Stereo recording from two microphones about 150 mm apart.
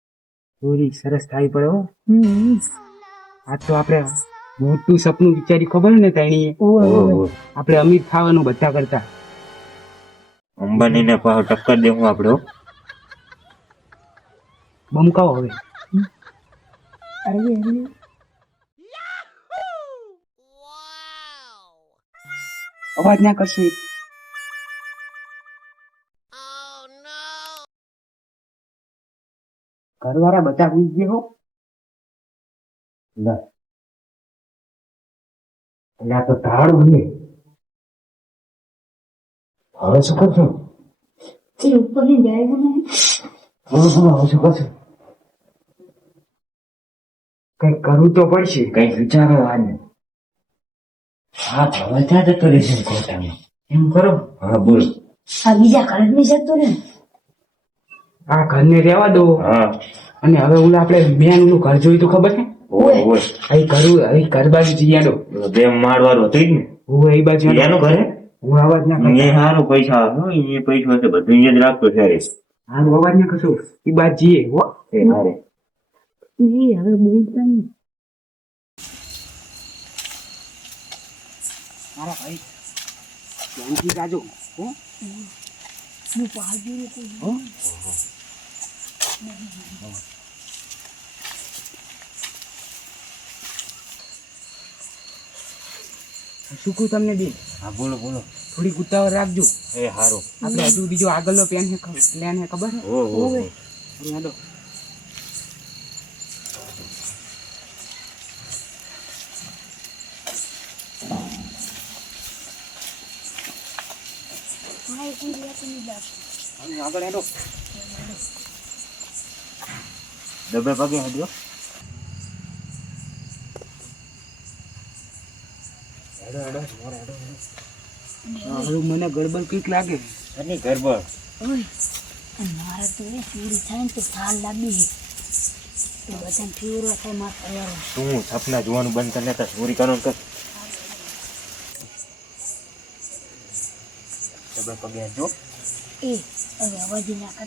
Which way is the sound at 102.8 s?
5° left (ahead or behind).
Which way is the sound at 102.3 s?
20° left (ahead or behind).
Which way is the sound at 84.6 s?
20° left (ahead or behind).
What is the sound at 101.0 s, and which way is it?
Speech, 30° left (ahead or behind).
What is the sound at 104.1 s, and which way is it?
Speech, 20° left (ahead or behind).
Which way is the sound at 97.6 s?
Centre (ahead or behind).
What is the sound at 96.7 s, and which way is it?
Speech, 25° left (ahead or behind).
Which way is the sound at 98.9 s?
30° left (ahead or behind).